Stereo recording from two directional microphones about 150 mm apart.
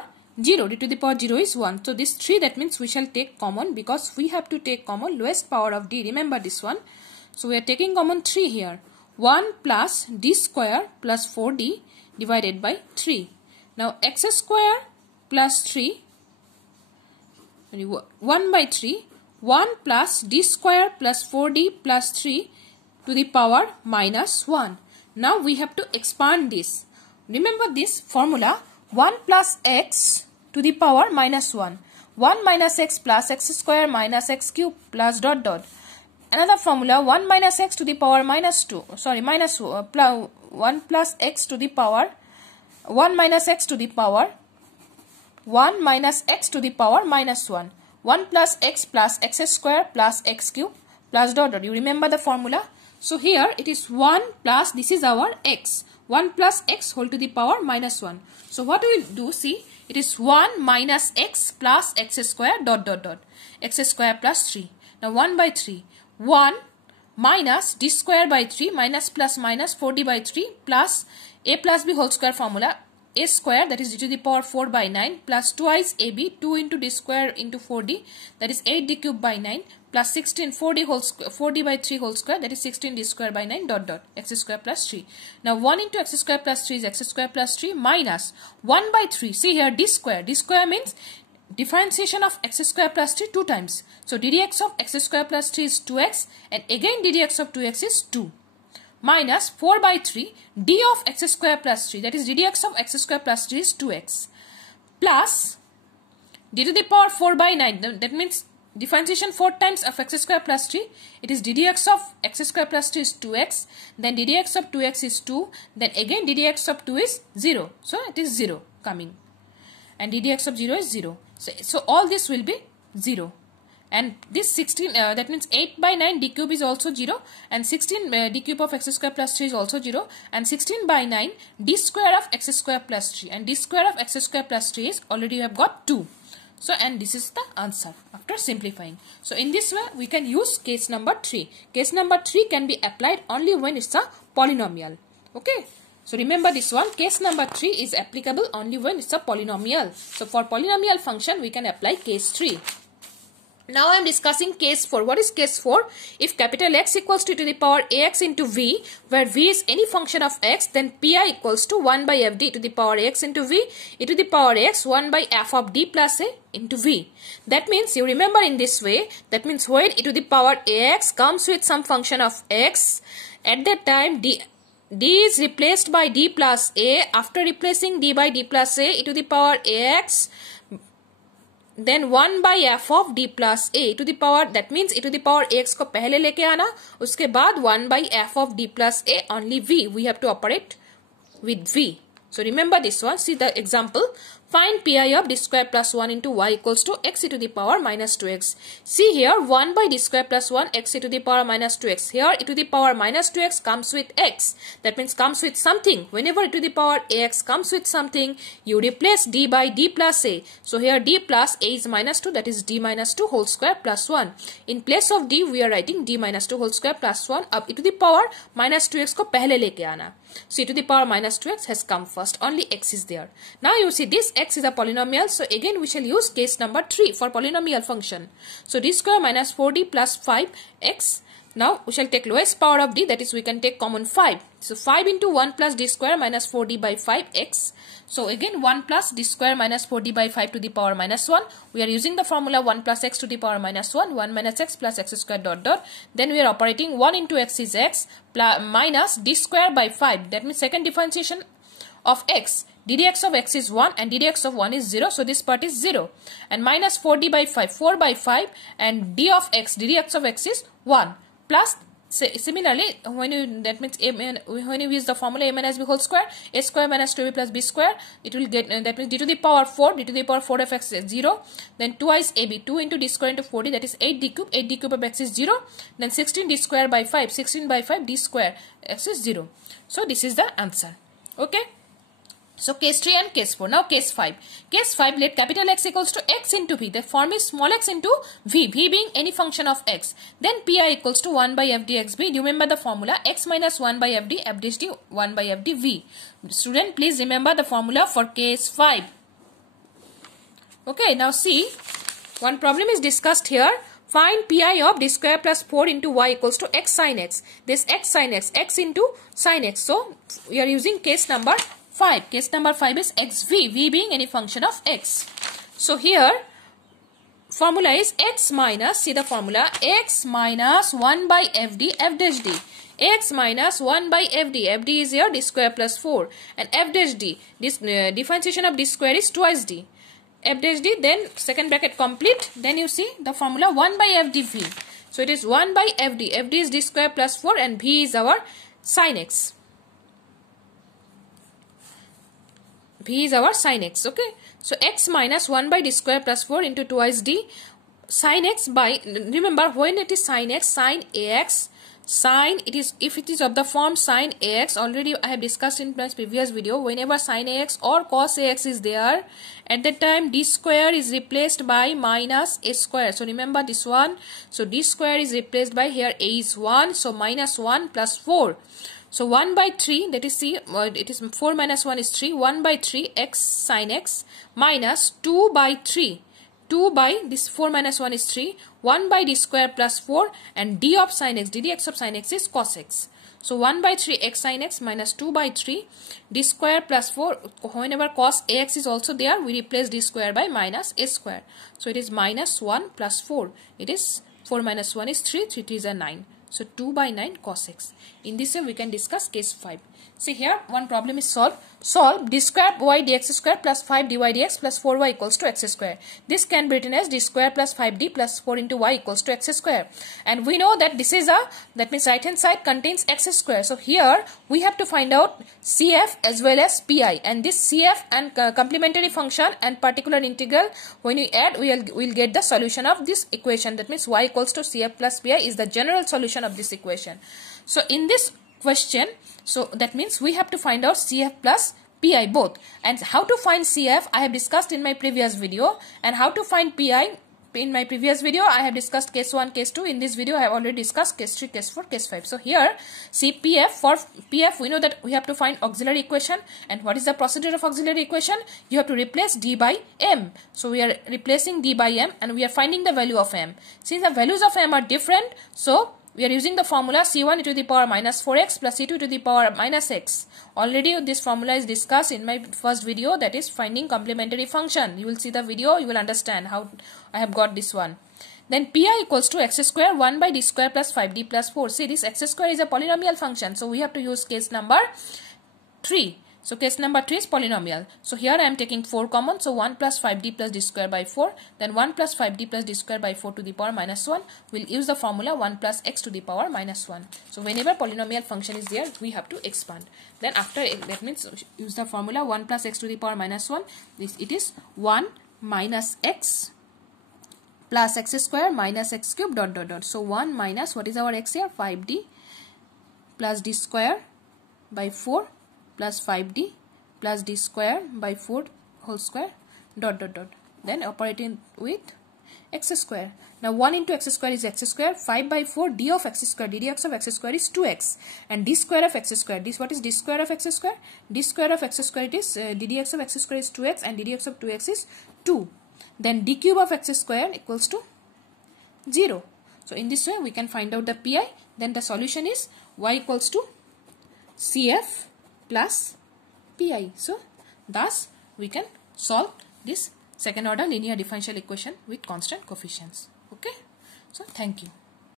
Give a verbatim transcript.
zero, d to the power zero is one. So this three, that means we shall take common, because we have to take common lowest power of d. Remember this one. So we are taking common three here. one plus d square plus four d divided by three. Now x square plus three, one by three, one plus d square plus four d plus three to the power minus one. Now we have to expand this. Remember this formula, one plus x to the power minus one. one minus x plus x square minus x cube plus dot dot. Another formula, one minus x to the power minus two. Sorry, minus uh, plus one plus x to the power, one minus x to the power, one minus x to the power minus one. one plus x plus x square plus x cube plus dot dot. You remember the formula? So here it is one plus, this is our x. one plus x whole to the power minus one. So what we will do, see, it is one minus x plus x square dot dot dot. X square plus three. Now one by three. one minus d square by three minus plus minus four d by three plus a plus b whole square formula. A square, that is d to the power four by nine, plus twice ab, two into d square into four d, that is eight d cube by nine, plus sixteen, four d whole square, four d by three whole square, that is sixteen d square by nine dot dot, x square plus three. Now one into x square plus three is x square plus three minus one by three. See here, d square. d square means differentiation of x square plus three two times. So d dx of x square plus three is two x, and again d dx of two x is two. Minus four by three, d of x square plus three, that is d dx of x square plus three is two x, plus d to the power four by nine, that means differentiation four times of x square plus three, it is d dx of x square plus three is two x, then d dx of two x is two, then again d dx of two is zero, so it is zero coming, and d dx of zero is zero, so, so all this will be zero. And this sixteen, uh, that means eight by nine d cube is also zero, and sixteen uh, d cube of x square plus three is also zero, and sixteen by nine d square of x square plus three, and d square of x square plus three is already you have got two. So, and this is the answer after simplifying. So in this way we can use case number three. Case number three can be applied only when it's a polynomial. Okay. So remember this one, case number three is applicable only when it's a polynomial. So for polynomial function we can apply case three. Now I am discussing case four. What is case four? If capital X equals to, to the power ax into v, where v is any function of x, then pi equals to one by f d to the power ax into v, e to the power x, one by f of d plus a into v. That means you remember in this way, that means when e to the power ax comes with some function of x, at that time d d is replaced by d plus a. After replacing d by d plus a, e to the power ax, then one by f of d plus a to the power, that means e to the power x को पहले लेके आना, उसके बाद one by f of d plus a only v, we have to operate with v. So remember this one, see the example, find pi of d square plus one into y equals to x e to the power minus two x. See here, one by d square plus one, x e to the power minus two x. Here e to the power minus two x comes with x, that means comes with something. Whenever e to the power ax comes with something, you replace d by d plus a. So here d plus a is minus two, that is d minus two whole square plus one. In place of d we are writing d minus two whole square plus one. Ab e to the power minus two x को पहले लेके आना. So e to the power minus two x has come first, only x is there. Now you see this x is a polynomial, so again we shall use case number three for polynomial function. So d square minus four d plus five x. Now we shall take lowest power of d, that is we can take common five. So five into one plus d square minus four d by five x. So again one plus d square minus four d by five to the power minus one. We are using the formula one plus x to the power minus one, one minus x plus x square dot dot. Then we are operating one into x is x plus minus d square by five. That means second differentiation of x. d dx of x is one and d dx of one is zero, so this part is zero. And minus four d by five, four by five, and d of x, d dx of x is one. Plus, similarly, when you, that means a, when you use the formula a minus b whole square, a square minus two b plus b square, it will get, uh, that means d to the power four, d to the power four of x is zero, then twice ab, two into d square into forty, that is eight d cube, eight d cube of x is zero, then sixteen d square by five, sixteen by five d square, x is zero. So this is the answer. Okay. So case three and case four. Now case five. Case five, let capital X equals to x into v. The form is small x into v. V being any function of x. Then pi equals to one by f dx v. Remember the formula x minus one by f d, f dt one by f d v. Student, please remember the formula for case five. Okay, now see. One problem is discussed here. Find pi of d square plus four into y equals to x sin x. This x sin x, x into sin x. So we are using case number five. Case number five is xv, v being any function of x. So here formula is x minus, see the formula, x minus one by f d, f dash d. X minus one by f d, f d is here d square plus four, and f dash d, this uh, differentiation of d square is twice d. F dash d, then second bracket complete, then you see the formula one by f d v. So it is one by f d, f d is d square plus four and v is our sin x. V is our sin x, okay. So x minus one by d square plus four into twice d sin x by, remember when it is sin x, sin ax, sin, it is, if it is of the form sin ax, already I have discussed in my previous video, whenever sin ax or cos ax is there, at that time d square is replaced by minus a square. So remember this one, so d square is replaced by, here a is one, so minus one plus four. So one by three, that is, see, uh, it is four minus one is three, one by three x sin x minus two by three, two by, this four minus one is three, one by d square plus four, and d of sin x, ddx of sin x is cos x. So one by three x sin x minus two by three, d square plus four, whenever cos ax is also there, we replace d square by minus a square. So it is minus one plus four, it is four minus one is three, three threes are nine. So two by nine cos x. In this way we can discuss case five. See here one problem is solved. Solve d square y dx square plus five dy dx plus four y equals to x square. This can be written as d square plus five d plus four into y equals to x square. And we know that this is a, that means right hand side contains x square. So here we have to find out C F as well as pi. And this C F and uh, complementary function and particular integral, when we add, we will we'll get the solution of this equation. That means y equals to C F plus pi is the general solution of this equation. So in this question, so that means we have to find out C F plus pi both. And how to find C F I have discussed in my previous video, and how to find pi in my previous video I have discussed case one, case two. In this video I have already discussed case three, case four, case five. So here see P F, for P F we know that we have to find auxiliary equation. And what is the procedure of auxiliary equation? You have to replace d by m. So we are replacing d by m and we are finding the value of m. Since the values of m are different, so we are using the formula c one e to the power minus four x plus c two to the power minus x. Already this formula is discussed in my first video, that is finding complementary function. You will see the video, you will understand how I have got this one. Then pi equals to x square one by d square plus five d plus four. See, this x square is a polynomial function. So we have to use case number three. So case number three is polynomial. So here I am taking four common. So one plus five d plus d square by four. Then one plus five d plus d square by four to the power minus one. We will use the formula one plus x to the power minus one. So whenever polynomial function is there, we have to expand. Then after, that means use the formula one plus x to the power minus one. This, it is one minus x plus x square minus x cube dot dot dot. So one minus, what is our x here? five d plus d square by four plus five d plus d square by four whole square dot dot dot. Then operating with x square. Now one into x square is x square. five by four, d of x square, ddx of x square is two x. And d square of x square, this, what is d square of x square? d square of x square, it is uh, ddx of x square is two x and ddx of two x is two. Then d cube of x square equals to zero. So in this way we can find out the pi. Then the solution is y equals to C F plus pi. So thus we can solve this second order linear differential equation with constant coefficients. Okay, so thank you.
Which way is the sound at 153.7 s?
40° left (ahead or behind).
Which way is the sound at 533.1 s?
20° left (ahead or behind).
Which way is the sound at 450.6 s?
25° left (ahead or behind).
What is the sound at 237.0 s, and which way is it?
Speech, 35° left (ahead or behind).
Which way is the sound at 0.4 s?
30° left (ahead or behind).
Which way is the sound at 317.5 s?
25° left (ahead or behind).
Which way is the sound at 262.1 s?
35° left (ahead or behind).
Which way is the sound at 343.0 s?
30° left (ahead or behind).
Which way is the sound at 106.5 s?
35° left (ahead or behind).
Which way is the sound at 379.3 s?
30° left (ahead or behind).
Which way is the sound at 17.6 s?
30° left (ahead or behind).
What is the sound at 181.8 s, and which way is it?
A woman's voice, 30° left (ahead or behind).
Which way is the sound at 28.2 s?
25° left (ahead or behind).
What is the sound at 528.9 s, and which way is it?
A woman's voice, 20° left (ahead or behind).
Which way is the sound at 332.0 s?
30° left (ahead or behind).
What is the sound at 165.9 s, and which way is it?
A woman's voice, 30° left (ahead or behind).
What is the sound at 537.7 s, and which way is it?
A woman's voice, 35° left (ahead or behind).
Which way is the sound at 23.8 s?
30° left (ahead or behind).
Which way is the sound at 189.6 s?
25° left (ahead or behind).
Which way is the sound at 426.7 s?
25° left (ahead or behind).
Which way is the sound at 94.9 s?
30° left (ahead or behind).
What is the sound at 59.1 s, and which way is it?
A woman's voice, 45° left (ahead or behind).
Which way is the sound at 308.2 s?
20° left (ahead or behind).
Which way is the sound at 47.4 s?
20° left (ahead or behind).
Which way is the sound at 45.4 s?
20° left (ahead or behind).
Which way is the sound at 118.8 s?
30° left (ahead or behind).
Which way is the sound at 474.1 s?
25° left (ahead or behind).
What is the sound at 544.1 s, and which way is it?
A woman's voice, 30° left (ahead or behind).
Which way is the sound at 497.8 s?
25° left (ahead or behind).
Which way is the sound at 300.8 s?
35° left (ahead or behind).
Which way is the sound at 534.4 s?
25° left (ahead or behind).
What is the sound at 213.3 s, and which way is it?
A woman's voice, 25° left (ahead or behind).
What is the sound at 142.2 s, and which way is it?
A woman's voice, 30° left (ahead or behind).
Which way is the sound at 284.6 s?
35° left (ahead or behind).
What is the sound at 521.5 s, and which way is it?
A woman's voice, 20° left (ahead or behind).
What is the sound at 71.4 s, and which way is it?
A woman's voice, 35° left (ahead or behind).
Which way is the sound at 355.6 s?
30° left (ahead or behind).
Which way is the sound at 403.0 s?
25° left (ahead or behind).